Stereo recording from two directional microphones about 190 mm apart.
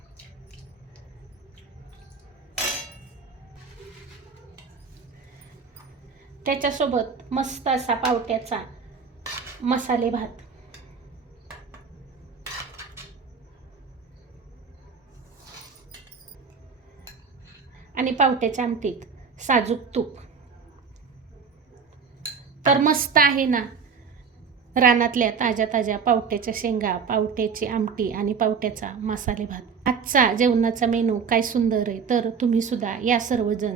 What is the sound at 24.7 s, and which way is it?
A woman's voice, 45° right (ahead or behind).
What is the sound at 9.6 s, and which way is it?
A woman's voice, 45° right (ahead or behind).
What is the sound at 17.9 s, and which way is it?
A woman's voice, 40° right (ahead or behind).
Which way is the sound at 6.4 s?
45° right (ahead or behind).